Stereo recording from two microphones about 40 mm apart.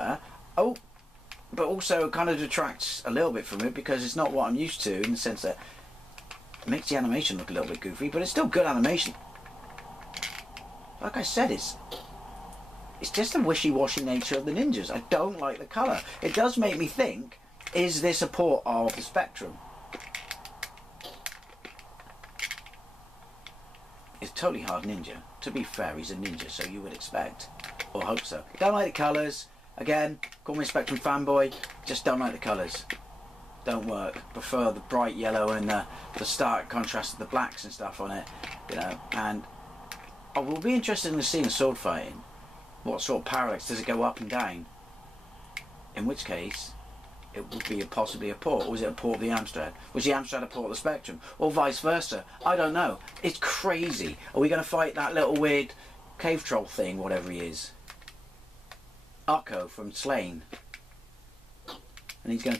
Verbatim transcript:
Oh, but also it kind of detracts a little bit from it because it's not what I'm used to, in the sense that it makes the animation look a little bit goofy, but it's still good animation. Like I said, it's it's just the wishy-washy nature of the ninjas. I don't like the colour. It does make me think, is this a port of the Spectrum? It's Totally Hard Ninja. To be fair, he's a ninja, so you would expect, or hope so. Don't like the colours. Again, call me a Spectrum fanboy. Just don't like the colours. Don't work. Prefer the bright yellow and the, the stark contrast of the blacks and stuff on it, you know. And I will be interested in seeing sword fighting. What sort of parallax does it go up and down? In which case, it would be a, possibly a port. Or was it a port of the Amstrad? Was the Amstrad a port of the Spectrum? Or vice versa? I don't know. It's crazy. Are we going to fight that little weird cave troll thing, whatever he is? Ukko from Slain. And he's going to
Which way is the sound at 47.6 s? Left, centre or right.
Centre.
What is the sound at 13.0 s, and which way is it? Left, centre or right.
Speech, centre.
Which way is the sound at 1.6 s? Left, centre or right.
Centre.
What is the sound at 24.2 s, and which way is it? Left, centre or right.
Speech, centre.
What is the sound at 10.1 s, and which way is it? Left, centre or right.
Mechanisms, centre.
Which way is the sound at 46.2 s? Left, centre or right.
Centre.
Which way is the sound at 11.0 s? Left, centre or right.
Centre.